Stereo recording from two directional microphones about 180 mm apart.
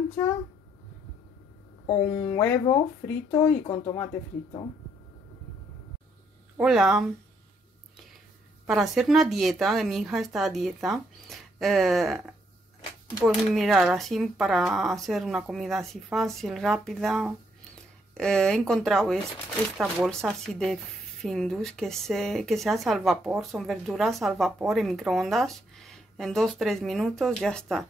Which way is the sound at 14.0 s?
Centre (ahead or behind).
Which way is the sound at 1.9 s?
15° left (ahead or behind).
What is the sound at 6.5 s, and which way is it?
A woman's voice, 5° right (ahead or behind).